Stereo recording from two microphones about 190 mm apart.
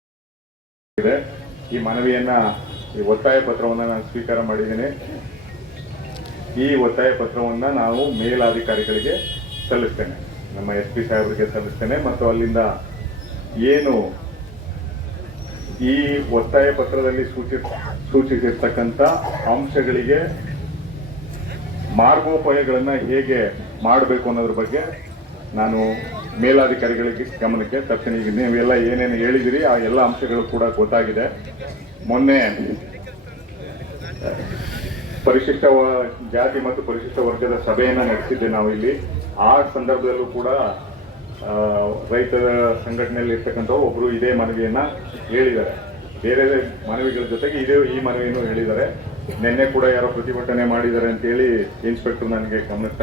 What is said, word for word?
ಈ ಮನವಿಯನ್ನ ಈ ಒತ್ತಾಯ ಪತ್ರವನ್ನು ನಾನು ಸ್ವೀಕಾರ ಮಾಡಿದ್ದೇನೆ. ಈ ಒತ್ತಾಯ ಪತ್ರವನ್ನು ನಾವು ಮೇಲಾಧಿಕಾರಿಗಳಿಗೆ ಸಲ್ಲಿಸ್ತೇನೆ, ನಮ್ಮ ಎಸ್ ಪಿ ಸಾಹೇಬರಿಗೆ ಸಲ್ಲಿಸ್ತೇನೆ. ಮತ್ತು ಅಲ್ಲಿಂದ ಏನು ಈ ಒತ್ತಾಯ ಪತ್ರದಲ್ಲಿ ಸೂಚಿ ಸೂಚಿಸಿರ್ತಕ್ಕಂಥ ಅಂಶಗಳಿಗೆ ಮಾರ್ಗೋಪಾಯಗಳನ್ನು ಹೇಗೆ ಮಾಡಬೇಕು ಅನ್ನೋದ್ರ ಬಗ್ಗೆ ನಾನು ಮೇಲಾಧಿಕಾರಿಗಳಿಗೆ ಗಮನಕ್ಕೆ ತರ್ತೀನಿ. ಈಗ ನೀವೆಲ್ಲ ಏನೇನು ಹೇಳಿದಿರಿ ಆ ಎಲ್ಲ ಅಂಶಗಳು ಕೂಡ ಗೊತ್ತಾಗಿದೆ. ಮೊನ್ನೆ ಪರಿಶಿಷ್ಟ ಜಾತಿ ಮತ್ತು ಪರಿಶಿಷ್ಟ ವರ್ಗದ ಸಭೆಯನ್ನು ನಡೆಸಿದ್ದೆ ನಾವು ಇಲ್ಲಿ. ಆ ಸಂದರ್ಭದಲ್ಲೂ ಕೂಡ ರೈತರ ಸಂಘಟನೆಯಲ್ಲಿ ಇರ್ತಕ್ಕಂಥವ್ರು ಒಬ್ಬರು ಇದೇ ಮನವಿಯನ್ನು ಹೇಳಿದ್ದಾರೆ. ಬೇರೆ ಮನವಿಗಳ ಜೊತೆಗೆ ಇದೇ ಈ ಮನವಿಯನ್ನು ಹೇಳಿದ್ದಾರೆ. ನಿನ್ನೆ ಕೂಡ ಯಾರೋ ಪ್ರತಿಭಟನೆ ಮಾಡಿದ್ದಾರೆ ಅಂತೇಳಿ ಇನ್ಸ್ಪೆಕ್ಟರ್ ನನಗೆ ಗಮನಿಸ್ತಾರೆ.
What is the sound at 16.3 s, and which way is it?
A man's voice, 45° right (ahead or behind).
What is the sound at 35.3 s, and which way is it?
A man's voice, 45° right (ahead or behind).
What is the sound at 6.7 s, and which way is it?
A man's voice, 45° right (ahead or behind).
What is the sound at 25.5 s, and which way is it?
A man's voice, 55° right (ahead or behind).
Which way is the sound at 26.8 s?
55° right (ahead or behind).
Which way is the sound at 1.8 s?
40° right (ahead or behind).